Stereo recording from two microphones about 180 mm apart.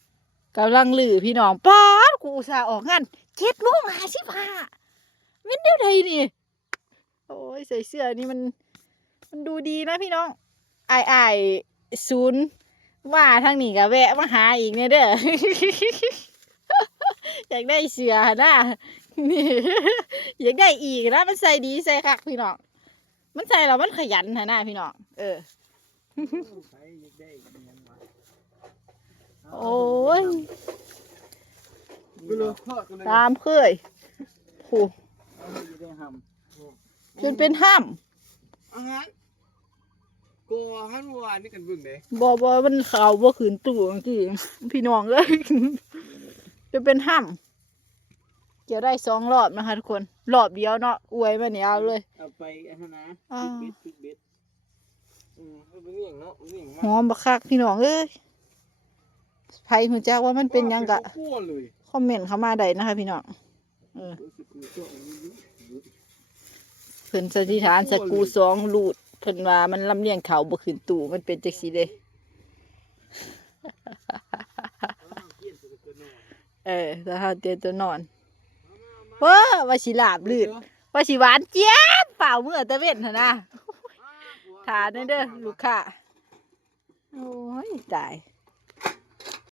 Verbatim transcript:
กำลังลือพี่น้องป้ากูอุตส่าห์ออกงานเจ็ดโมงห้าสิบห้าเว้นเดียวใดนี่โอ้ยใส่เสื้อนี่มันมันดูดีนะพี่น้องไอไอศูนย์ว่าทางนี้ก็แวะมาหาอีกเนี่ยเด้อ อยากได้เสื้อนะนี่อยากได้อีกนะมันใส่ดีใส่คักพี่น้องมันใส่เรามันขยันฮะนะพี่น้องเออโอ้ยตามเคยผูจนเป็นห้ามอาหารกลัวอาหารวานนี่กันบึ้งเลยบ่บ่มันข่าวบ่ขืนตู่จริงพี่น้องเลยจะเป็นห้ามเกี่ยวได้สองรอบนะคะทุกคนรอบเดียวเนาะอวยมาเนี่ยเอาเลยเอาไปอันนั้นนะปิดปิดปิดอืมเป็นอย่างเนาะเป็นอย่างหอมบักคักพี่น้องเอ้ยไผ่หัวจักว่ามันเป็นยังกะคอมเมนต์เข้ามาได้นะคะพี่น้องเออเพิ่นสถิษฐานสกูสองลูดเพิ่นว่ามันลำเลียงเขาบ่ขึ้นตู่มันเป็นจังซี่เด้เออถ้าเฮาเตียนตัวนอนว้าว่าสิลาบลื่นว่าสิหวานเจี๊ยบเปล่าเมื่อตะเว้นหั่นนะทานเด้อลูกค้าโอ้ยตาย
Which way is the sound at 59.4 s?
20° left (ahead or behind).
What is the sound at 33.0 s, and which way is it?
Speech, 35° left (ahead or behind).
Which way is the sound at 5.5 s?
30° left (ahead or behind).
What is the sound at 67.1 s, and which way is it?
A woman's voice, 25° left (ahead or behind).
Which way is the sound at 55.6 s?
20° left (ahead or behind).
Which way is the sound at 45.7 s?
5° left (ahead or behind).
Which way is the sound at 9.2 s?
20° left (ahead or behind).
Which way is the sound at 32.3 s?
15° left (ahead or behind).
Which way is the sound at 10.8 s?
25° left (ahead or behind).